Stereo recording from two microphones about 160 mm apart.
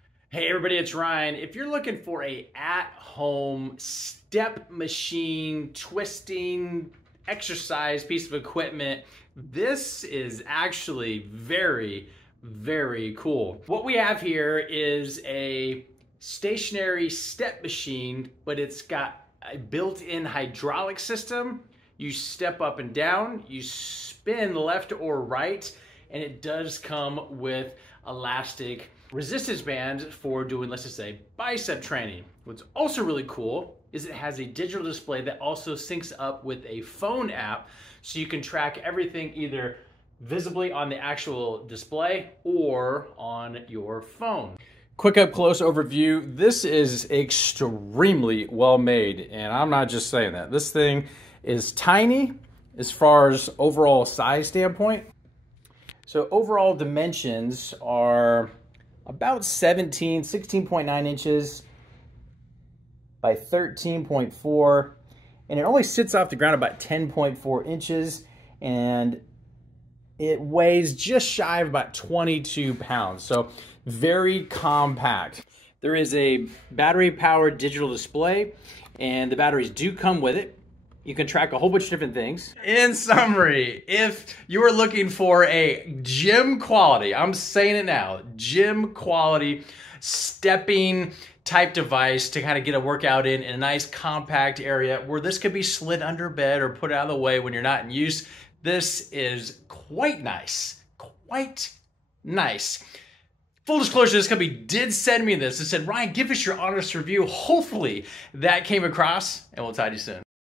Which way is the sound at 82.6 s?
Centre (ahead or behind).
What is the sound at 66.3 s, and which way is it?
Speech, 10° right (ahead or behind).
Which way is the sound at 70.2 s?
15° right (ahead or behind).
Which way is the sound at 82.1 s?
15° left (ahead or behind).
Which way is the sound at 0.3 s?
5° left (ahead or behind).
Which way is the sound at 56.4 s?
Centre (ahead or behind).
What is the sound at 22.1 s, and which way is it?
Speech, 5° left (ahead or behind).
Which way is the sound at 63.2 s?
20° right (ahead or behind).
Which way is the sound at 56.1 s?
20° right (ahead or behind).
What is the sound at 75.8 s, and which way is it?
Speech, 40° left (ahead or behind).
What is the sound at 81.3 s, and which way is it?
Speech, 35° left (ahead or behind).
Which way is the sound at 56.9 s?
20° right (ahead or behind).